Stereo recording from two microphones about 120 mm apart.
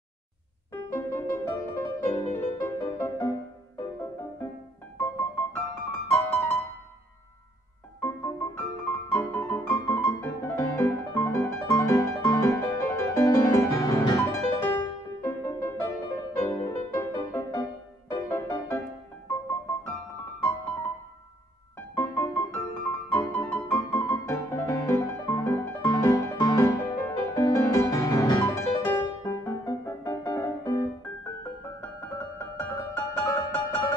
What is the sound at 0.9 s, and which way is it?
Music, 25° left (ahead or behind).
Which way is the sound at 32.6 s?
25° left (ahead or behind).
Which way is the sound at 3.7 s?
30° left (ahead or behind).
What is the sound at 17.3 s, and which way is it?
Music, 25° left (ahead or behind).